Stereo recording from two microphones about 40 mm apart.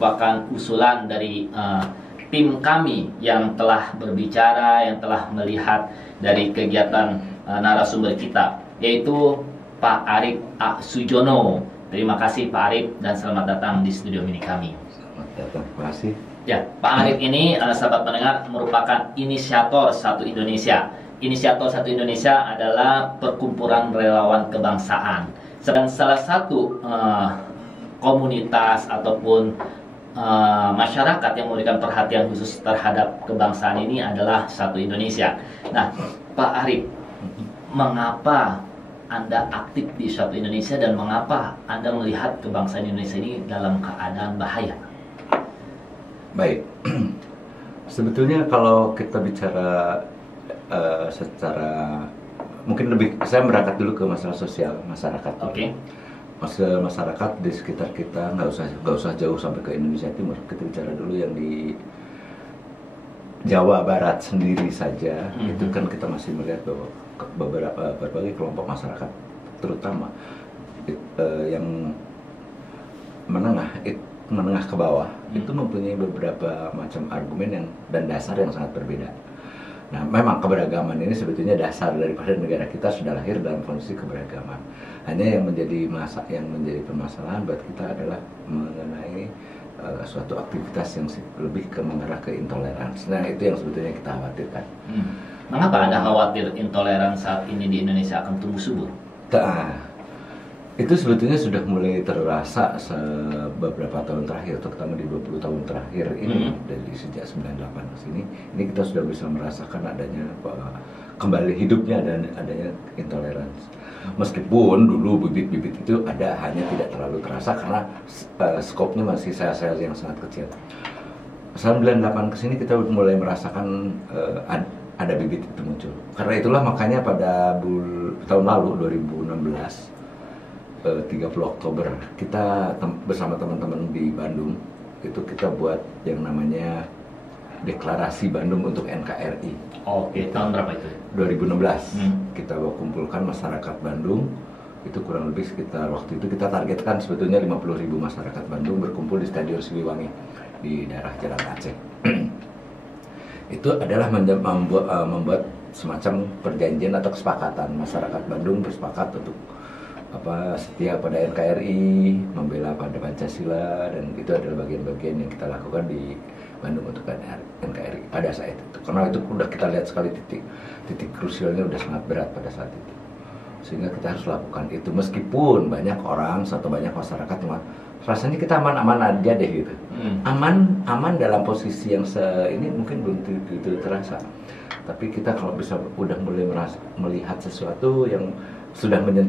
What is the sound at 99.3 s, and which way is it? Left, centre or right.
Speech, centre.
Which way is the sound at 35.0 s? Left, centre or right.
Centre.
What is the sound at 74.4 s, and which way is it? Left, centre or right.
Speech, centre.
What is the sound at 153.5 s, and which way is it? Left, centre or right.
Speech, centre.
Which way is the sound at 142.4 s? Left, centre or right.
Centre.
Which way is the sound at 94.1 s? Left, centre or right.
Centre.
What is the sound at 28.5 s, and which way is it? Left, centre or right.
A man's voice, centre.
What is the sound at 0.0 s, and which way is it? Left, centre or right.
Speech, centre.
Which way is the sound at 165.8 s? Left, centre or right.
Centre.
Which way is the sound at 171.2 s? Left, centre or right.
Centre.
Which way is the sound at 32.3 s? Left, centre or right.
Left.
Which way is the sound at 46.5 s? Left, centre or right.
Centre.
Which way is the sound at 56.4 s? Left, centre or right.
Centre.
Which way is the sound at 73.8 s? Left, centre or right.
Centre.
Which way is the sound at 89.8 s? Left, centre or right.
Centre.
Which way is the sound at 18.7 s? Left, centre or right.
Centre.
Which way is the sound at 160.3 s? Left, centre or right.
Centre.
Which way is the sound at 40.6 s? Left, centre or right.
Centre.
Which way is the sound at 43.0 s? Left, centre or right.
Centre.